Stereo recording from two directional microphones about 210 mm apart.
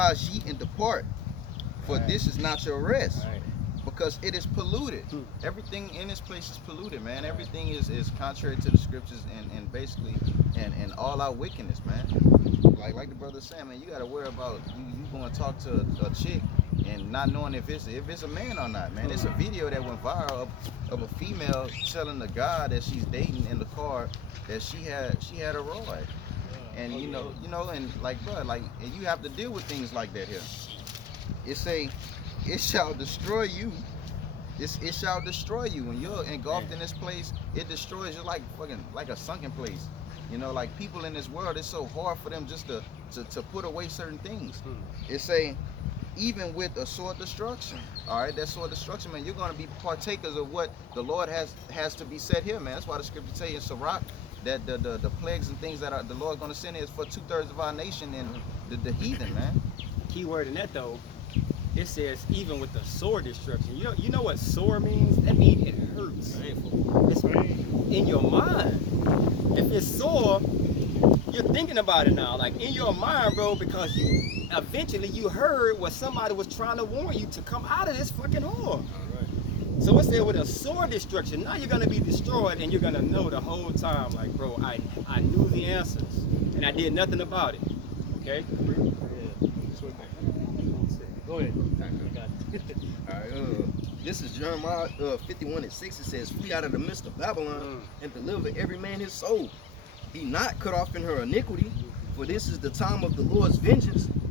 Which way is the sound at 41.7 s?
5° right (ahead or behind).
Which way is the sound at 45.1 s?
5° right (ahead or behind).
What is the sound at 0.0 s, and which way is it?
Speech, 5° right (ahead or behind).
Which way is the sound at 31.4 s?
5° right (ahead or behind).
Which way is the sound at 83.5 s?
20° left (ahead or behind).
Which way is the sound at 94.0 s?
5° left (ahead or behind).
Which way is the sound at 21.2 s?
5° right (ahead or behind).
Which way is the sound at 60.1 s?
20° left (ahead or behind).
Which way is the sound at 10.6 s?
5° right (ahead or behind).